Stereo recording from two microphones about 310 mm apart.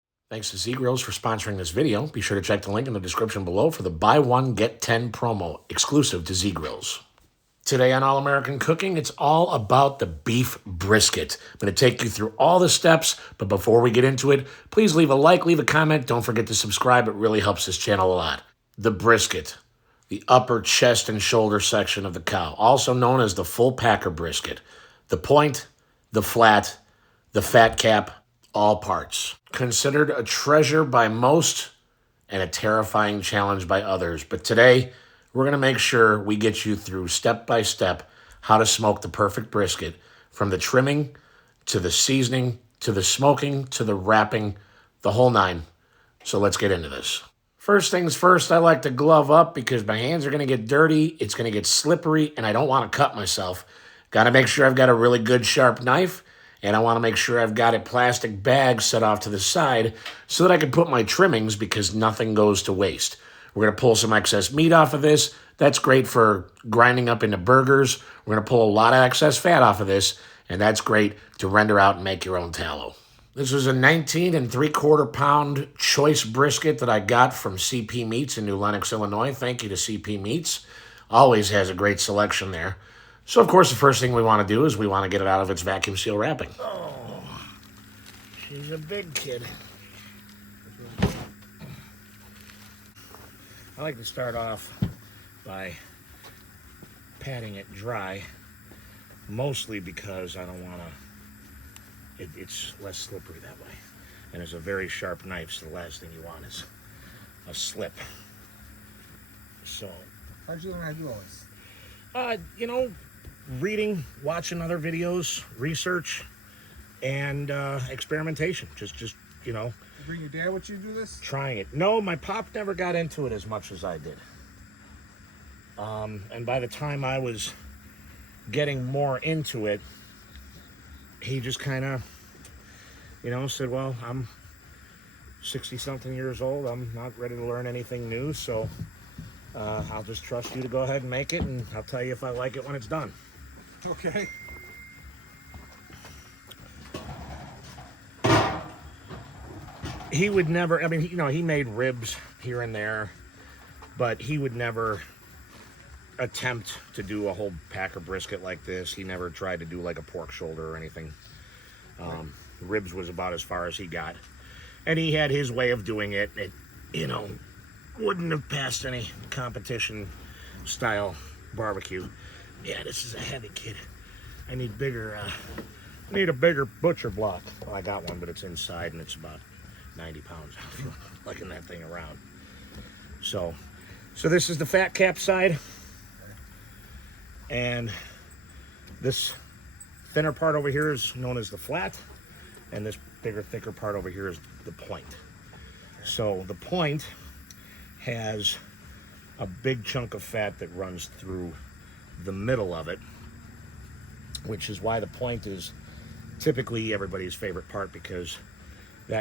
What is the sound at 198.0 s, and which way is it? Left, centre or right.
Speech, centre.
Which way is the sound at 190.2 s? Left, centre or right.
Centre.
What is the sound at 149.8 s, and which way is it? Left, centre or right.
Speech, centre.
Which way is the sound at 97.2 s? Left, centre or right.
Centre.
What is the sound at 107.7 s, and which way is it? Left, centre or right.
Speech, centre.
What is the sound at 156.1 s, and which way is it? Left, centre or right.
Speech, centre.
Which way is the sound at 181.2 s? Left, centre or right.
Centre.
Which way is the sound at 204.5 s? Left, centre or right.
Centre.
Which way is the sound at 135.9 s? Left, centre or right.
Centre.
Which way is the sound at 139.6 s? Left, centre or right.
Centre.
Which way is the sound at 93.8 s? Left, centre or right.
Centre.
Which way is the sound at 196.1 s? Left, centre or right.
Centre.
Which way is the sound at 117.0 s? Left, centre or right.
Centre.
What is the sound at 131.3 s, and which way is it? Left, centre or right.
Speech, centre.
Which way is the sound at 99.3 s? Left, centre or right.
Centre.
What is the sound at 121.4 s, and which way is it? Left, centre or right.
Speech, centre.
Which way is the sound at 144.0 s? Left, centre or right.
Right.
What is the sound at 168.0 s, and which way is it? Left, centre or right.
Speech, centre.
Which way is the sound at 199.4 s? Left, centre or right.
Centre.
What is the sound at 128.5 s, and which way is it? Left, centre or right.
Speech, centre.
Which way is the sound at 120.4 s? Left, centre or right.
Right.